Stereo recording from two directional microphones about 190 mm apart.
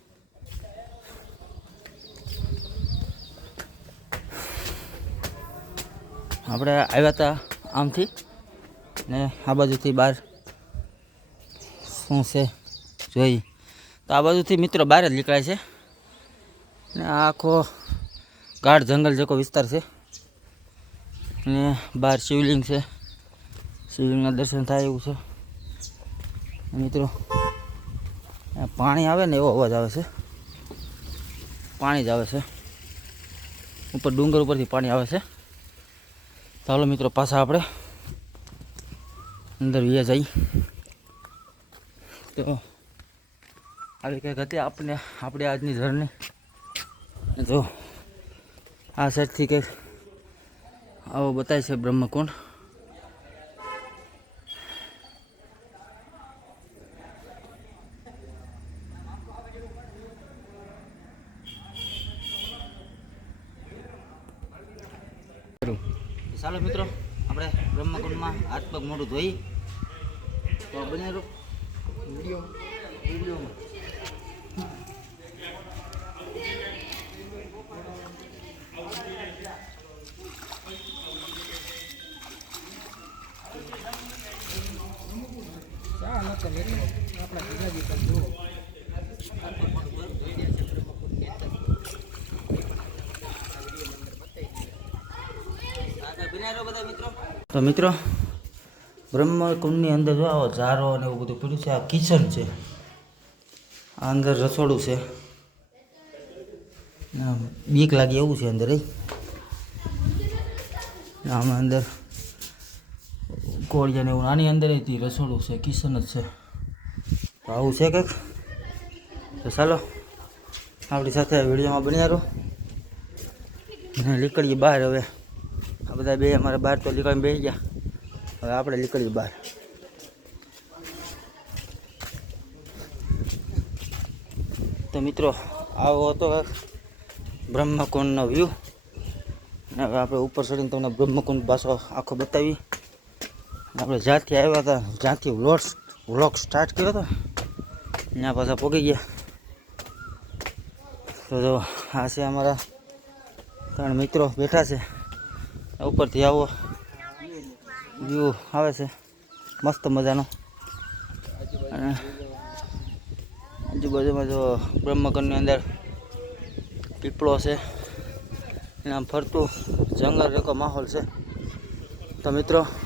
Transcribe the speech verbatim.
આપણે આવ્યા હતા આમથી ને આ બાજુથી બહાર શું છે જોઈ તો આ બાજુથી મિત્રો બહાર જ નીકળાય છે ને આ આખો ગાઢ જંગલ જેવો વિસ્તાર છે ને બહાર શિવલિંગ છે, શિવલિંગના દર્શન થાય એવું છે મિત્રો. પાણી આવે ને એવો અવાજ આવે છે, પાણી જ આવે છે, ઉપર ડુંગર ઉપરથી પાણી આવે છે. ચાલો મિત્રો પાછા આપણે અંદર વ્યા જઈ. તો આવી કંઈક હતી આપણે આપણે આજની જર્ની. જો આ સાઈડથી કંઈક આવો બતાય છે બ્રહ્મકુંડ. ચાલો મિત્રો આપણે બ્રહ્મકુંડમાં હાથ પગ મોઢું ધોઈ તો બને વિડીયો વિડીયોમાં આપણા ગુજરાતી પણ જુઓ તો મિત્રો બ્રહ્મકુંડની અંદર જો આવો ઝારો અને એવું બધું પડ્યું છે. આ કિચન છે, આ અંદર રસોડું છે, બીક લાગે એવું છે અંદર. આમાં અંદર કોળિયા ને એવું આની અંદર રસોડું છે, કિચન જ છે. તો આવું છે કંઈક. તો ચાલો આપણી સાથે વિડીયોમાં બન્યા રહો અને નીકળીએ બહાર. હવે આ બધા બે અમારે બહાર તો નીકળીને બેસી ગયા, હવે આપણે નીકળીએ બહાર. તો મિત્રો આવો હતો બ્રહ્મકુંડનો વ્યૂ. અને હવે આપણે ઉપર ચડીને તમને બ્રહ્મકુંડ પાછો આખો બતાવી. આપણે જ્યાંથી આવ્યા હતા, જ્યાંથી વ્લોગ વ્લોગ સ્ટાર્ટ કર્યો હતો ત્યાં પાછા પહોંચી ગયા. તો જો આ છે અમારા ત્રણ મિત્રો બેઠા છે. ઉપરથી આવો વ્યૂ આવે છે મસ્ત મજાનો. અને આજુબાજુમાં જો બ્રહ્મકુંડની અંદર પીપળો છે, એના ફરતું જંગલ જેવો માહોલ છે. તો મિત્રો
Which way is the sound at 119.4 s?
10° right (ahead or behind).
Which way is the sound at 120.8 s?
10° right (ahead or behind).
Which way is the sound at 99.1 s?
15° right (ahead or behind).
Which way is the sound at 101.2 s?
40° right (ahead or behind).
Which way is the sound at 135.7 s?
35° right (ahead or behind).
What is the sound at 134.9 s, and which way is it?
Speech, centre (ahead or behind).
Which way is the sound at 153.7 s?
15° right (ahead or behind).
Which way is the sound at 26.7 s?
20° right (ahead or behind).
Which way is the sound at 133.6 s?
Centre (ahead or behind).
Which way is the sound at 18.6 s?
Centre (ahead or behind).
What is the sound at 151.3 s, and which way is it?
Speech, 10° right (ahead or behind).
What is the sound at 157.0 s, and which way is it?
Children playing, 15° right (ahead or behind).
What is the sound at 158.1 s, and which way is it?
Speech, 5° right (ahead or behind).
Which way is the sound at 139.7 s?
10° right (ahead or behind).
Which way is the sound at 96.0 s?
35° left (ahead or behind).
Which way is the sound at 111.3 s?
15° right (ahead or behind).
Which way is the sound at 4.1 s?
10° right (ahead or behind).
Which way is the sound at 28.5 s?
15° right (ahead or behind).